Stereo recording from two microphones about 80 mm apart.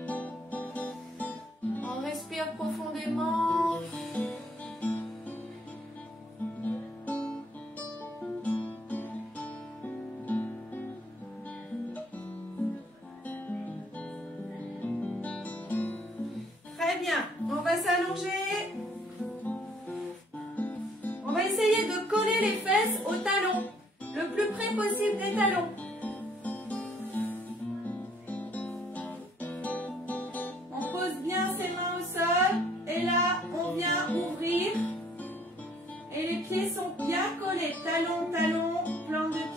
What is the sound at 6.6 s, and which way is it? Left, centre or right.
Music, centre.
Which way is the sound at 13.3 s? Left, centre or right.
Centre.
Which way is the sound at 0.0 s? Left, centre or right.
Centre.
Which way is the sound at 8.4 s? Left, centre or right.
Centre.